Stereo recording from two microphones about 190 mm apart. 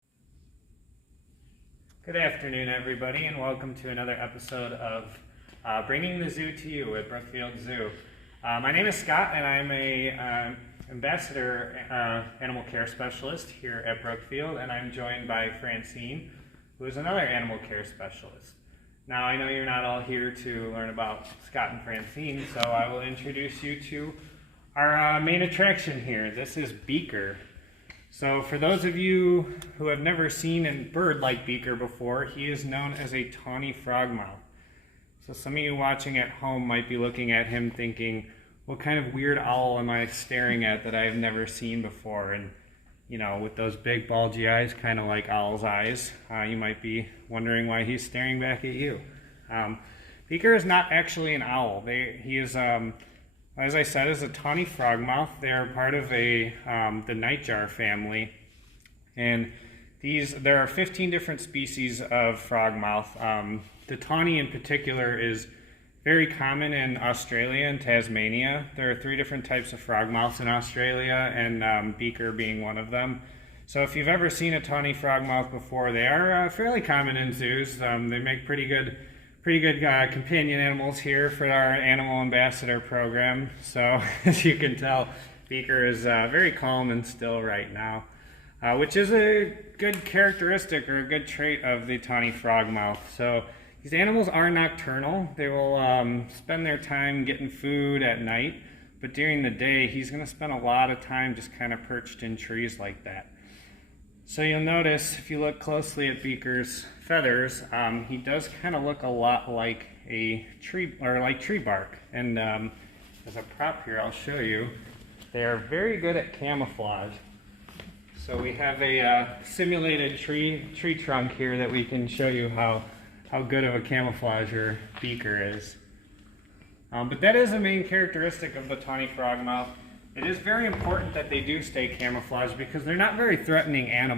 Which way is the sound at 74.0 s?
40° left (ahead or behind).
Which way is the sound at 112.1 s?
55° left (ahead or behind).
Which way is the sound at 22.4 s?
Centre (ahead or behind).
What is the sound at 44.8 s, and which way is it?
Speech, 55° left (ahead or behind).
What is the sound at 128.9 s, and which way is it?
Speech, 20° left (ahead or behind).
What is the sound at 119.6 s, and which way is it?
Speech, 60° right (ahead or behind).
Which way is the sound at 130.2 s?
10° left (ahead or behind).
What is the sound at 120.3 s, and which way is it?
Speech, 40° right (ahead or behind).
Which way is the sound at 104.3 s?
45° left (ahead or behind).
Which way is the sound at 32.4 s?
45° left (ahead or behind).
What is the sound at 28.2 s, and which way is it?
Speech, 50° left (ahead or behind).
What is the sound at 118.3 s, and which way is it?
Speech, 25° right (ahead or behind).